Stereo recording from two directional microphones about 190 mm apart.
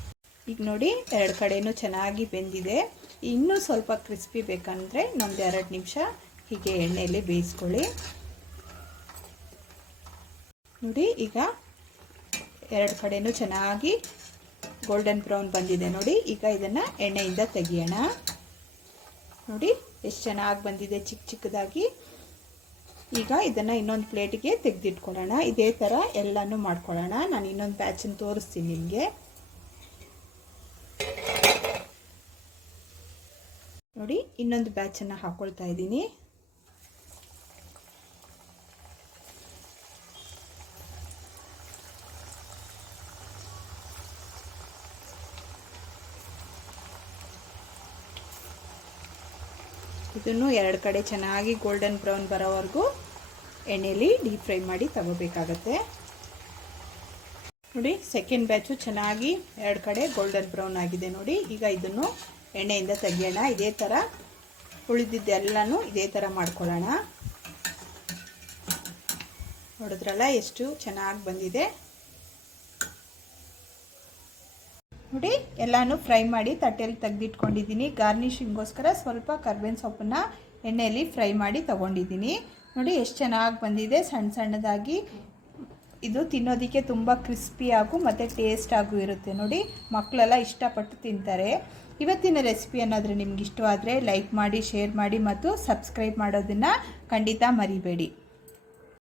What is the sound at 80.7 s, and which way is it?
A woman's voice, centre (ahead or behind).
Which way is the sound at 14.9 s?
35° left (ahead or behind).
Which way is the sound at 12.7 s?
35° left (ahead or behind).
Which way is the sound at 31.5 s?
10° right (ahead or behind).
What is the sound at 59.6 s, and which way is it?
Speech, 35° left (ahead or behind).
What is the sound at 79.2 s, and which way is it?
A woman's voice, centre (ahead or behind).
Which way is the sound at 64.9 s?
35° left (ahead or behind).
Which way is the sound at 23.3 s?
35° left (ahead or behind).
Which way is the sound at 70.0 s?
35° left (ahead or behind).